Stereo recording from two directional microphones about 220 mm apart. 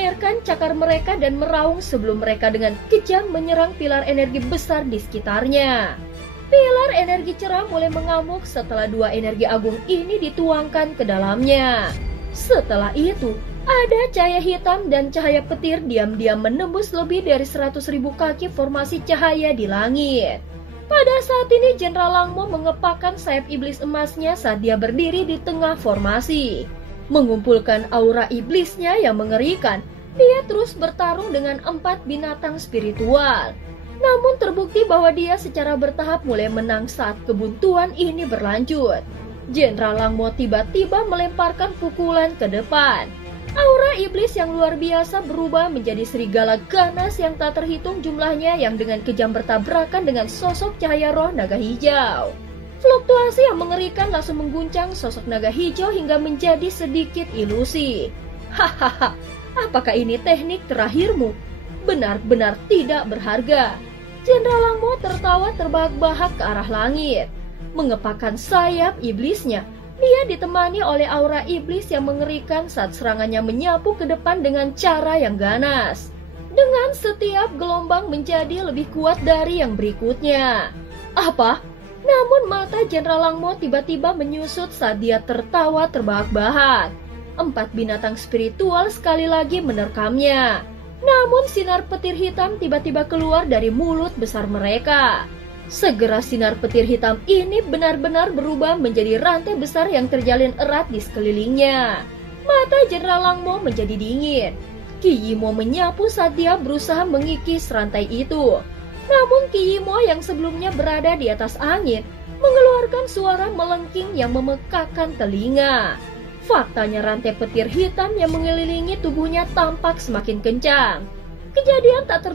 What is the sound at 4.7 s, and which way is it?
A woman's voice, 35° left (ahead or behind).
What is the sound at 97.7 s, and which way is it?
A woman's voice, 35° left (ahead or behind).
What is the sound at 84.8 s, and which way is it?
A woman's voice, 35° left (ahead or behind).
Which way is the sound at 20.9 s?
35° left (ahead or behind).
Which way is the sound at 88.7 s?
35° left (ahead or behind).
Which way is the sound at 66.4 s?
35° left (ahead or behind).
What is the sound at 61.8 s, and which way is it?
A woman's voice, 35° left (ahead or behind).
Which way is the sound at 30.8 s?
35° left (ahead or behind).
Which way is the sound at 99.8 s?
30° left (ahead or behind).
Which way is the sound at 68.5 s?
30° left (ahead or behind).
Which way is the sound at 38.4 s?
30° left (ahead or behind).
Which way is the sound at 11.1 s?
30° left (ahead or behind).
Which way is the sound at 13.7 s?
35° left (ahead or behind).